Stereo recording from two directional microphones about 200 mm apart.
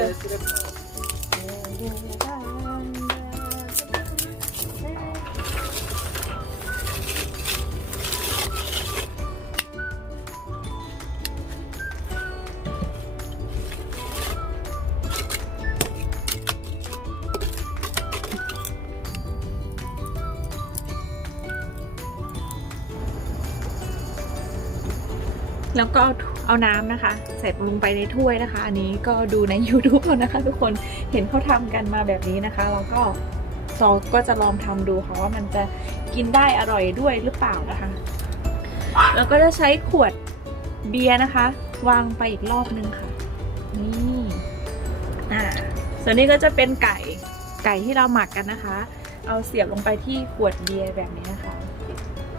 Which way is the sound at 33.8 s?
40° right (ahead or behind).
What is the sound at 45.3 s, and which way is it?
Speech, 50° right (ahead or behind).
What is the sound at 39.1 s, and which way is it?
Speech, 50° right (ahead or behind).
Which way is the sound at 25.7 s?
55° right (ahead or behind).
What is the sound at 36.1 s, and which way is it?
Speech, 35° right (ahead or behind).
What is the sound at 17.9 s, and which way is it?
Music, 5° right (ahead or behind).